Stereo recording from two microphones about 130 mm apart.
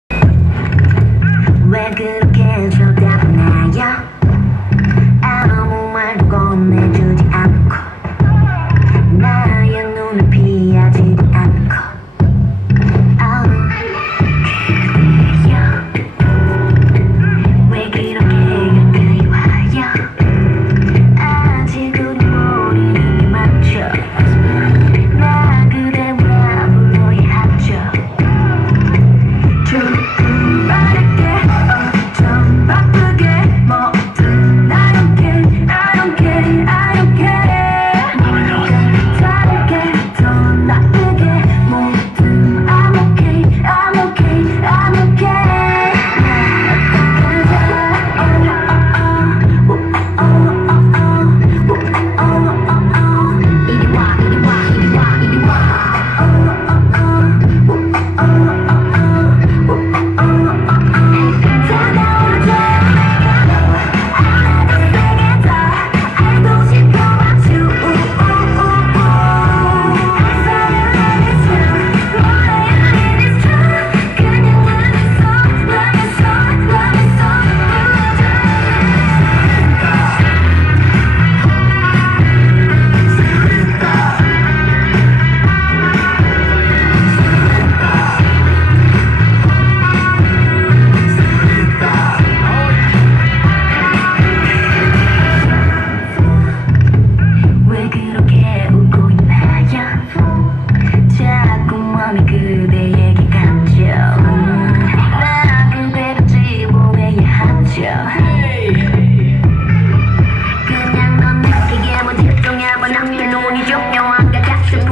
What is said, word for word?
왜 그렇게 쳐다보나요? 아무 말도 건네주지 않고 나의 눈을 피하지도 않고 oh, 그래요 왜 그렇게 가까이 와요? 아직 우리 모르는 게 많죠. 나 그대 뭐라 불러야 하죠. 조금 빠르게 좀 바쁘게 뭐든 I don't care, I don't care, I don't care. 다르게 더 나쁘게 뭐든 I'm okay, I'm okay, I'm okay. 이리 와, 이리 와, 이리 와, 이리 와. 왜 그렇게 웃고 있나요? 자꾸 마음이 그대에게 가죠. 나 그대를 집어내야 하죠. 그냥 넌 느끼게 뭐 집중해 뭐 남의 눈이 좁혀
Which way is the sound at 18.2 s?
10° left (ahead or behind).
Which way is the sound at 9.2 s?
15° left (ahead or behind).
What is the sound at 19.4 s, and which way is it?
Music, 20° left (ahead or behind).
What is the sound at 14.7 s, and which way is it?
Music, 5° left (ahead or behind).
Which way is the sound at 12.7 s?
15° left (ahead or behind).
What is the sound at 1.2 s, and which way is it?
Music, 25° left (ahead or behind).